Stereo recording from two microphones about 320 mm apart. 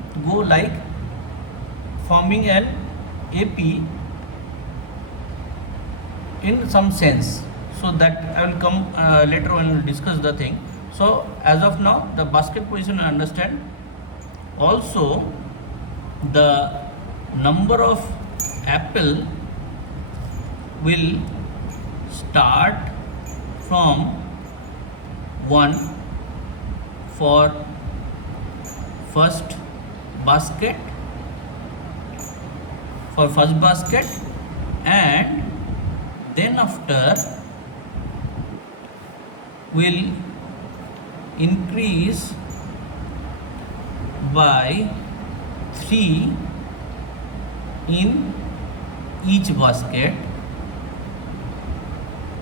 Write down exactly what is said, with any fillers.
go like forming an A P in some sense. So that I will come uh, later when we will discuss the thing. So as of now, the basket position I understand. Also the number of apple will start from one for first basket for first basket and then after will increase by three in each basket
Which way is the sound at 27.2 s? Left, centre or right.
Left.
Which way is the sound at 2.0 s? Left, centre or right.
Left.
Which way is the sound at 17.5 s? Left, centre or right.
Left.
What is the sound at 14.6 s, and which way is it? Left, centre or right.
A man's voice, left.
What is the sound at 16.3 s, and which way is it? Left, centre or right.
A man's voice, left.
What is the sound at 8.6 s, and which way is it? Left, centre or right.
A man's voice, left.